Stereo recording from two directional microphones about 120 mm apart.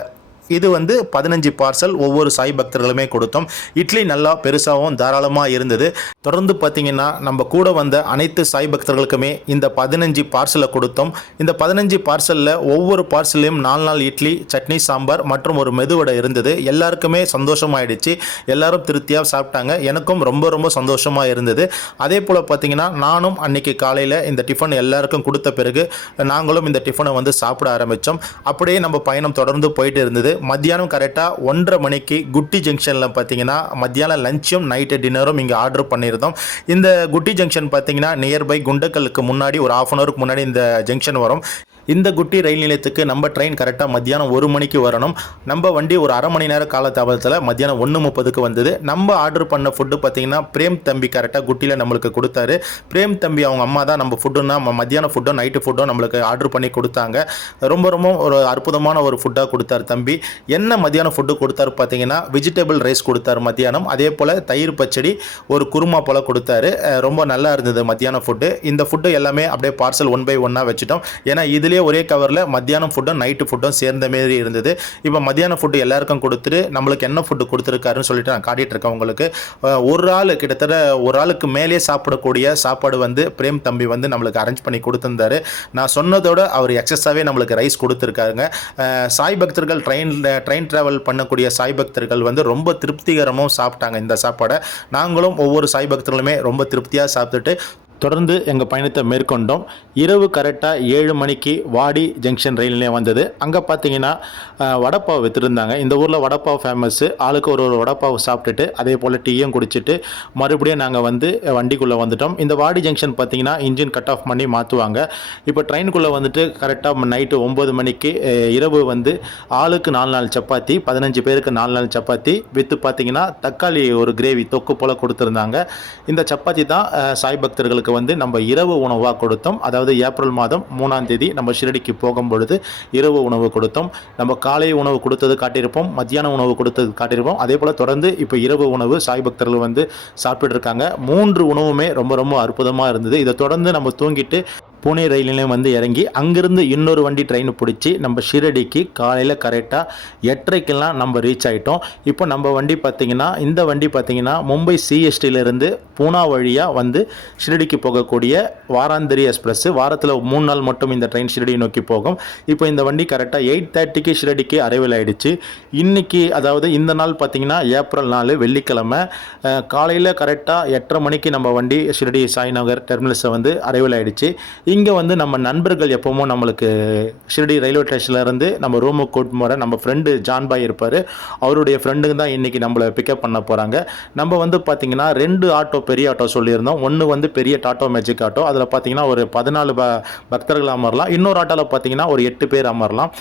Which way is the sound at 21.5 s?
30° left (ahead or behind).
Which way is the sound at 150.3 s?
35° left (ahead or behind).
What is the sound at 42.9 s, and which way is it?
A man's voice, 30° left (ahead or behind).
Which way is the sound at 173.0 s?
30° left (ahead or behind).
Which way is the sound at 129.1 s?
35° left (ahead or behind).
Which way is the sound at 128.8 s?
25° left (ahead or behind).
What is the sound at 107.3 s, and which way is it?
Speech, 35° left (ahead or behind).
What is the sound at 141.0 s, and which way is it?
A man's voice, 20° left (ahead or behind).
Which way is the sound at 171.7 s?
35° left (ahead or behind).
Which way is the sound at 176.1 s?
20° left (ahead or behind).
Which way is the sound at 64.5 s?
30° left (ahead or behind).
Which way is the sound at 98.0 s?
40° left (ahead or behind).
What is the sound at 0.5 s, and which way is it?
Speech, 25° left (ahead or behind).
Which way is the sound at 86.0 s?
30° left (ahead or behind).